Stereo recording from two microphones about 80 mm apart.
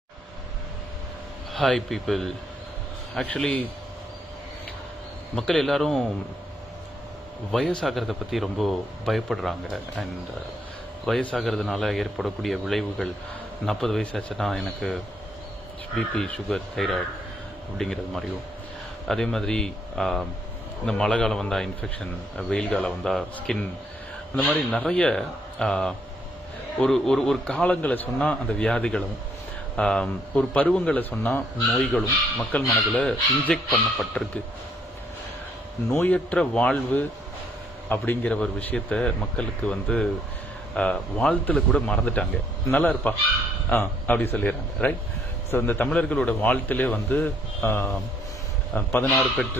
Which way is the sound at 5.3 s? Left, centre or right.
Centre.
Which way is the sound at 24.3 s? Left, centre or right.
Centre.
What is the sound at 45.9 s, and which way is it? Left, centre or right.
A man's voice, centre.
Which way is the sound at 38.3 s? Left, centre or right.
Centre.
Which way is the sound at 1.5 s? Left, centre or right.
Centre.